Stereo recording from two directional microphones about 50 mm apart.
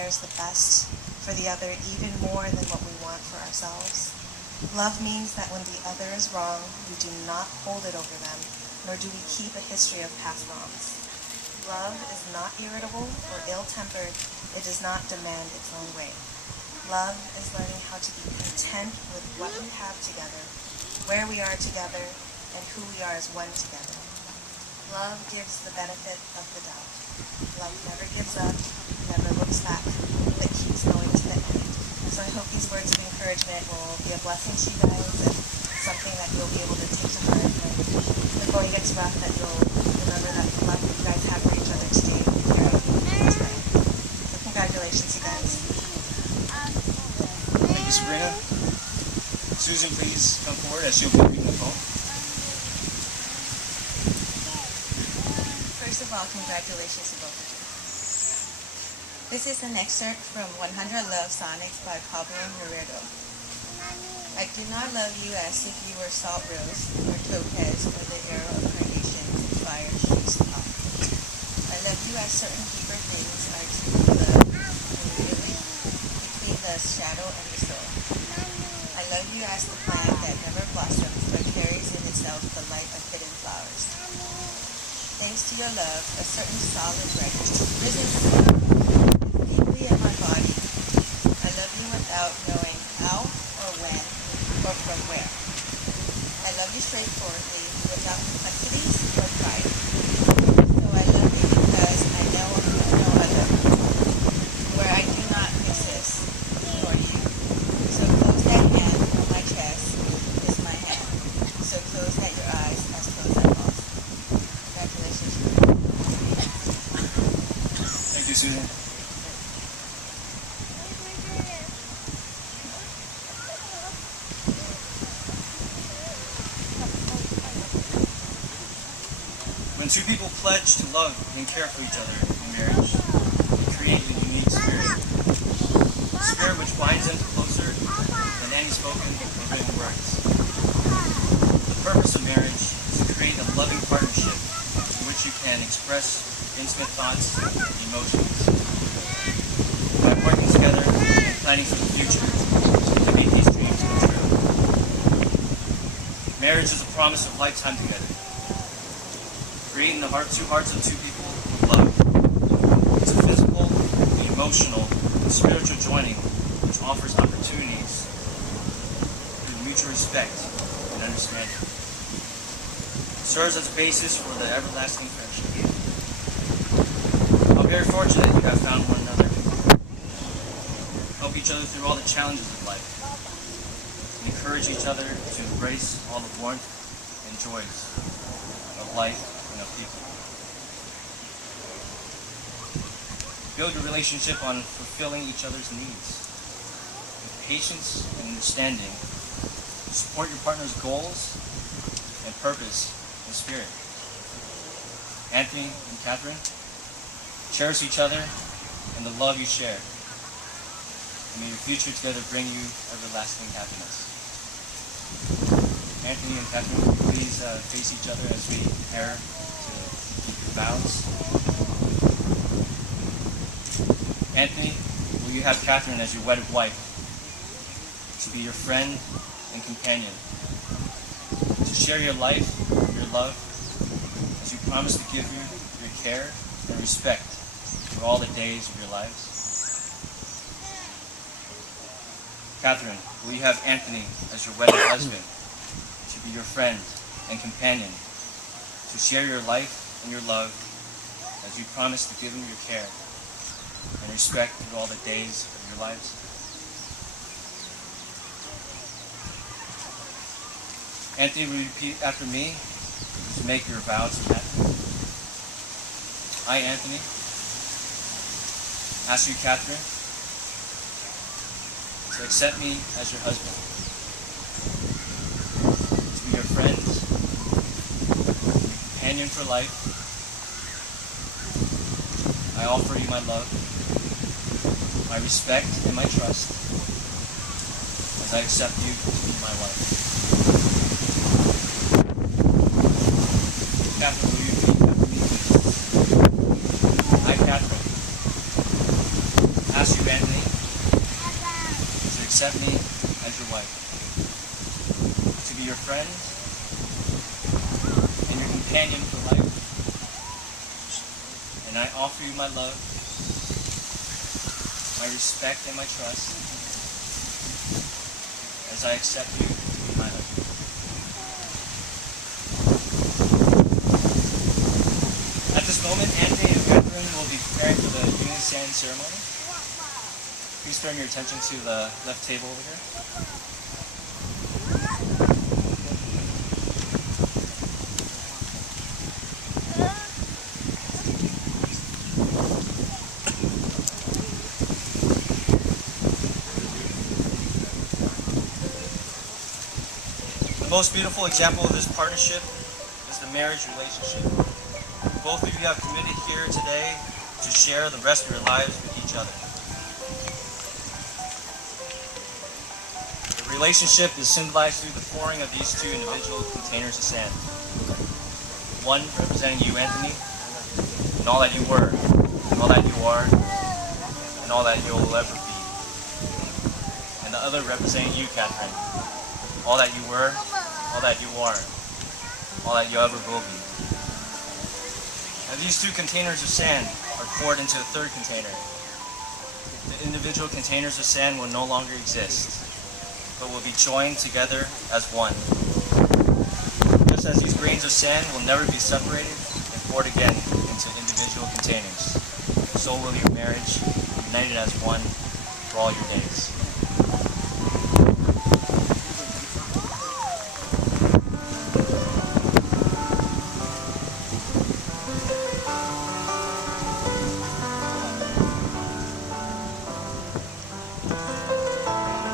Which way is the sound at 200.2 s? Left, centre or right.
Right.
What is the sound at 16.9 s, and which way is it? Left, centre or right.
Speech, right.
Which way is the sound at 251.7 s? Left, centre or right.
Right.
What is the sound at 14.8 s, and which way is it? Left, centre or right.
Speech, right.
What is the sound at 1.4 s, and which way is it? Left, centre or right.
Speech, right.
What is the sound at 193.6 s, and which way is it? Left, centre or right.
Speech, right.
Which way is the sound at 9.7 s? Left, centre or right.
Right.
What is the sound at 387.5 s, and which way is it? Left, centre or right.
Speech, right.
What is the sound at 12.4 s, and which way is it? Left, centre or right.
Speech, right.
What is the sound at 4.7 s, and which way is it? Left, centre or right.
Speech, right.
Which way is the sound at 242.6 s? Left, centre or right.
Right.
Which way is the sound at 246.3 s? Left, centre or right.
Right.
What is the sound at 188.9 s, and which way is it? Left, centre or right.
Speech, right.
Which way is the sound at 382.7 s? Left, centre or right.
Right.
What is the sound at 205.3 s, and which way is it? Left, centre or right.
Speech, right.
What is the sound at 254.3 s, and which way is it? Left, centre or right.
Speech, right.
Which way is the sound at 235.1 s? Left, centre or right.
Right.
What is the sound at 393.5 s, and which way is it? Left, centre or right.
Speech, right.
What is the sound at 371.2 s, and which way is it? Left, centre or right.
Speech, right.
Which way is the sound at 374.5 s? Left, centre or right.
Right.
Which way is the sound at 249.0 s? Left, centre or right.
Right.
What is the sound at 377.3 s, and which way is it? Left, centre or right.
Speech, right.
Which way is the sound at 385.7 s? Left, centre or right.
Right.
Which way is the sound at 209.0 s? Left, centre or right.
Right.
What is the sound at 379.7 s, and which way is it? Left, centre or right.
Speech, right.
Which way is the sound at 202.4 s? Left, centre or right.
Right.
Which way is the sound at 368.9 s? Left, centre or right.
Right.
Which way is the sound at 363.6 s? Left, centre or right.
Right.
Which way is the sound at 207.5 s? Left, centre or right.
Right.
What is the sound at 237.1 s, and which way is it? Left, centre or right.
Speech, right.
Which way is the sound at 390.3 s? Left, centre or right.
Right.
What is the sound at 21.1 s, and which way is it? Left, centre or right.
Speech, right.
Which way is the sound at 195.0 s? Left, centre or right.
Right.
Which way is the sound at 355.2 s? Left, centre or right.
Right.